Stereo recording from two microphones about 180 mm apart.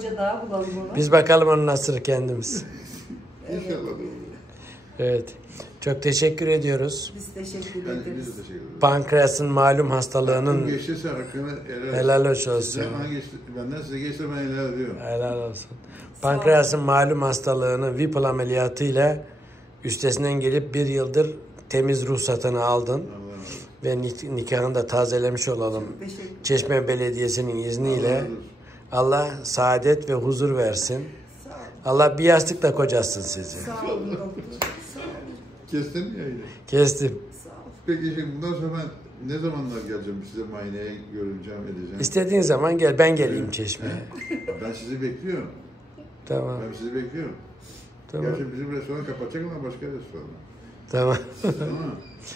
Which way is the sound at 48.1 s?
15° right (ahead or behind).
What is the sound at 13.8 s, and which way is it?
A man's voice, 20° right (ahead or behind).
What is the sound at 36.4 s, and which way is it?
A man's voice, 15° right (ahead or behind).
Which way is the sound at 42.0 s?
15° right (ahead or behind).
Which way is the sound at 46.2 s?
15° right (ahead or behind).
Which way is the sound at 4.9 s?
15° right (ahead or behind).